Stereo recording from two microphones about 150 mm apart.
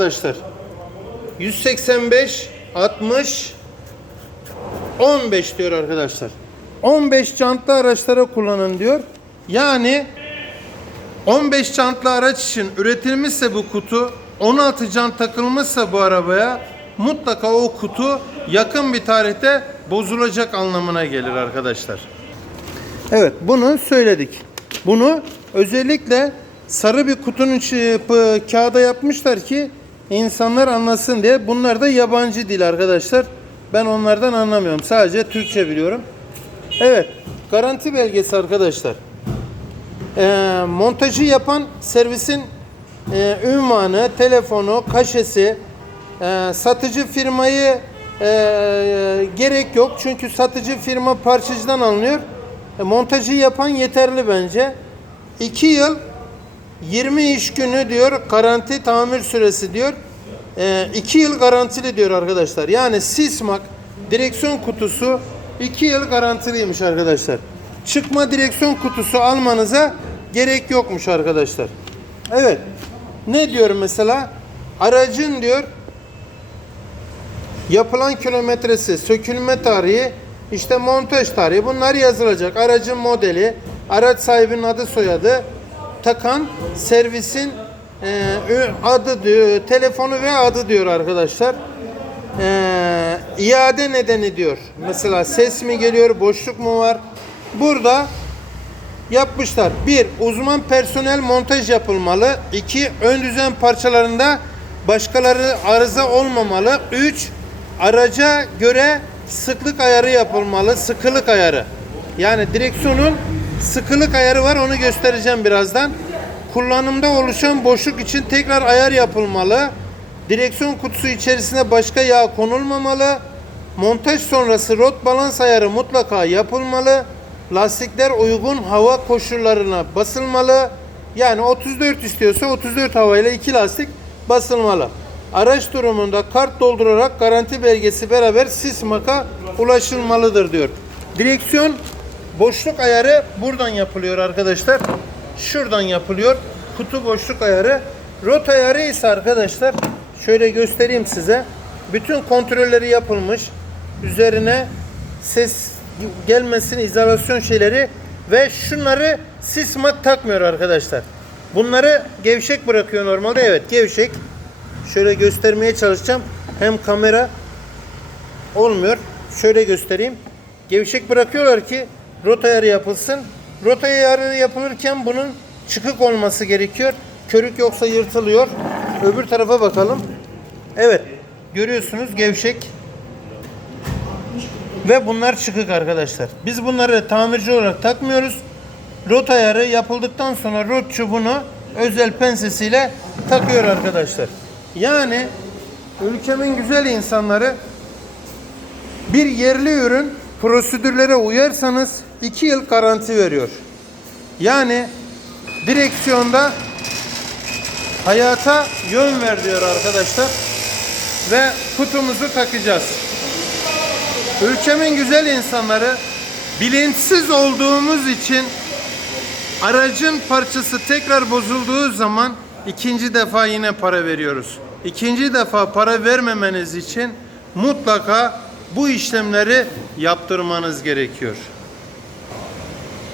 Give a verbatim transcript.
Arkadaşlar yüz seksen beş altmış on beş diyor arkadaşlar. on beş jantlı araçlara kullanın diyor. Yani on beş jantlı araç için üretilmişse bu kutu, on altı jant takılmışsa bu arabaya, mutlaka o kutu yakın bir tarihte bozulacak anlamına gelir arkadaşlar. Evet, bunu söyledik. Bunu özellikle sarı bir kutunun içi, kağıda yapmışlar ki insanlar anlasın diye. Bunlar da yabancı dil arkadaşlar. Ben onlardan anlamıyorum. Sadece Türkçe biliyorum. Evet, garanti belgesi arkadaşlar. Ee, montajı yapan servisin e, ünvanı, telefonu, kaşesi, e, satıcı firmayı e, gerek yok. Çünkü satıcı firma parçacıdan alınıyor. E, montajı yapan yeterli bence. iki yıl yirmi iş günü diyor garanti tamir süresi diyor. E, iki yıl garantili diyor arkadaşlar. Yani Sismak direksiyon kutusu iki yıl garantiliymiş arkadaşlar. Çıkma direksiyon kutusu almanıza gerek yokmuş arkadaşlar. Evet. Ne diyor mesela? Aracın diyor yapılan kilometresi, sökülme tarihi, işte montaj tarihi, bunlar yazılacak. Aracın modeli, araç sahibinin adı soyadı, takan servisin e, adı diyor, telefonu ve adı diyor arkadaşlar. E, iade nedeni diyor. Mesela ses mi geliyor, boşluk mu var? Burada yapmışlar. bir Uzman personel montaj yapılmalı. iki Ön düzen parçalarında başkaları arıza olmamalı. üç Araca göre sıklık ayarı yapılmalı. Sıkılık ayarı. Yani direksiyonun sıkılık ayarı var. Onu göstereceğim birazdan. Kullanımda oluşan boşluk için tekrar ayar yapılmalı. Direksiyon kutusu içerisine başka yağ konulmamalı. Montaj sonrası rot balans ayarı mutlaka yapılmalı. Lastikler uygun hava koşullarına basılmalı. Yani otuz dört istiyorsa otuz dört havayla iki lastik basılmalı. Araç durumunda kart doldurarak garanti belgesi beraber Sismak'a ulaşılmalıdır diyor. Direksiyon boşluk ayarı buradan yapılıyor arkadaşlar. Şuradan yapılıyor. Kutu boşluk ayarı. Rot ayarı ise arkadaşlar şöyle göstereyim size. Bütün kontrolleri yapılmış. Üzerine ses gelmesin, izolasyon şeyleri ve şunları Sismak takmıyor arkadaşlar. Bunları gevşek bırakıyor normalde. Evet, gevşek. Şöyle göstermeye çalışacağım. Hem kamera olmuyor. Şöyle göstereyim. Gevşek bırakıyorlar ki rota ayarı yapılsın. Rota ayarı yapılırken bunun çıkık olması gerekiyor. Körük yoksa yırtılıyor. Öbür tarafa bakalım. Evet. Görüyorsunuz gevşek. Ve bunlar çıkık arkadaşlar. Biz bunları tamirci olarak takmıyoruz. Rot ayarı yapıldıktan sonra rotçu bunu özel pensesiyle takıyor arkadaşlar. Yani ülkemin güzel insanları, bir yerli ürün prosedürlere uyarsanız iki yıl garanti veriyor. Yani direksiyonda hayata yön ver diyor arkadaşlar. Ve kutumuzu takacağız. Ülkemin güzel insanları, bilinçsiz olduğumuz için aracın parçası tekrar bozulduğu zaman ikinci defa yine para veriyoruz. İkinci defa para vermemeniz için mutlaka bu işlemleri yaptırmanız gerekiyor.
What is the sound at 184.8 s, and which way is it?
A man's voice, 10° left (ahead or behind).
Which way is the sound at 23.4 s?
20° left (ahead or behind).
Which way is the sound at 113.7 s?
Centre (ahead or behind).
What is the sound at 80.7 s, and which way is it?
A man's voice, 5° left (ahead or behind).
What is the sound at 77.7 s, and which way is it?
A man's voice, 5° left (ahead or behind).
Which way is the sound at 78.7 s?
30° left (ahead or behind).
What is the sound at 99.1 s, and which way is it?
A man's voice, 5° left (ahead or behind).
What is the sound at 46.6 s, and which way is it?
Speech, 5° left (ahead or behind).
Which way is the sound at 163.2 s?
15° left (ahead or behind).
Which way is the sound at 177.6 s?
20° left (ahead or behind).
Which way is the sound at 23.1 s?
15° left (ahead or behind).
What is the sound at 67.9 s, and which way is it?
Speech, centre (ahead or behind).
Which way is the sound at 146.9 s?
15° left (ahead or behind).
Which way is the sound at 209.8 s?
Centre (ahead or behind).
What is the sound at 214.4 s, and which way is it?
A man's voice, 5° left (ahead or behind).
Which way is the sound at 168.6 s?
30° left (ahead or behind).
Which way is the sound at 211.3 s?
10° left (ahead or behind).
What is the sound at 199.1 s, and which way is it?
A woman's voice, 5° left (ahead or behind).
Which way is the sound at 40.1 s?
10° left (ahead or behind).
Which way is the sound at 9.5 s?
5° left (ahead or behind).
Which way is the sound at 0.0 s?
10° left (ahead or behind).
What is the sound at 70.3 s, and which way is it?
A man's voice, 5° left (ahead or behind).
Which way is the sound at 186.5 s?
5° left (ahead or behind).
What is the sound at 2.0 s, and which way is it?
A man's voice, 5° left (ahead or behind).